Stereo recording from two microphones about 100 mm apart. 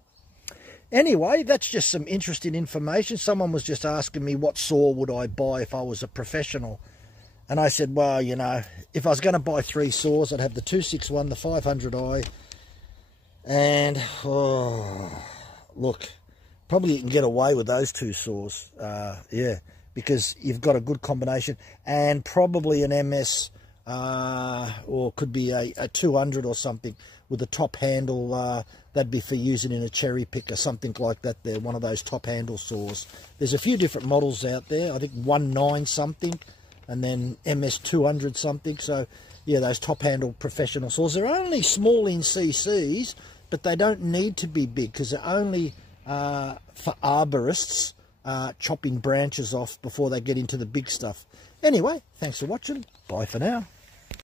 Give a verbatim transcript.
Anyway, that's just some interesting information. Someone was just asking me what saw would I buy if I was a professional. And I said, well, you know, if I was going to buy three saws, I'd have the two sixty-one, the five hundred i. And, oh, look, probably you can get away with those two saws. Uh, yeah, because you've got a good combination. And probably an M S, uh, or could be a, a two hundred or something with a top handle. Uh, that'd be for using in a cherry pick or something like that there, one of those top handle saws. There's a few different models out there. I think one nine something, and then M S two hundred something. So, yeah, those top handle professional saws. They're only small in C Cs, but they don't need to be big because they're only uh, for arborists uh, chopping branches off before they get into the big stuff. Anyway, thanks for watching. Bye for now.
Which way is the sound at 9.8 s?
40° left (ahead or behind).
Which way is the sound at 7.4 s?
25° left (ahead or behind).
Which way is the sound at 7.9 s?
Centre (ahead or behind).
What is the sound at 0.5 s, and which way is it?
Speech, 20° left (ahead or behind).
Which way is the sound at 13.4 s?
65° left (ahead or behind).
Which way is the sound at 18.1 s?
20° left (ahead or behind).